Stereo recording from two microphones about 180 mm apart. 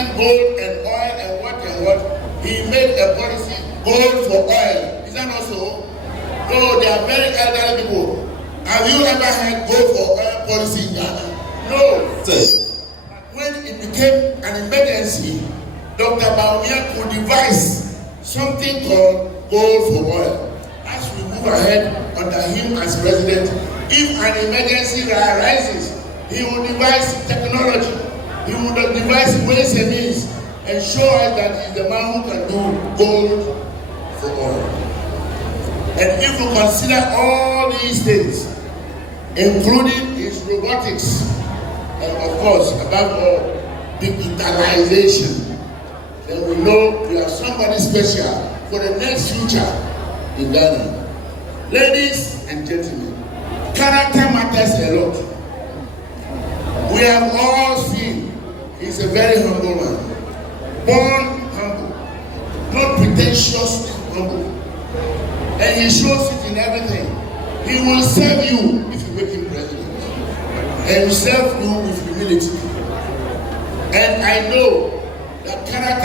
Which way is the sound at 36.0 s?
60° right (ahead or behind).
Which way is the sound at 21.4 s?
60° right (ahead or behind).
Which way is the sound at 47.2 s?
60° right (ahead or behind).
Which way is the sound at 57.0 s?
65° right (ahead or behind).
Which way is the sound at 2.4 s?
60° right (ahead or behind).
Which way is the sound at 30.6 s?
55° right (ahead or behind).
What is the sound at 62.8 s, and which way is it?
Music, 50° right (ahead or behind).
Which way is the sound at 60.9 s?
50° right (ahead or behind).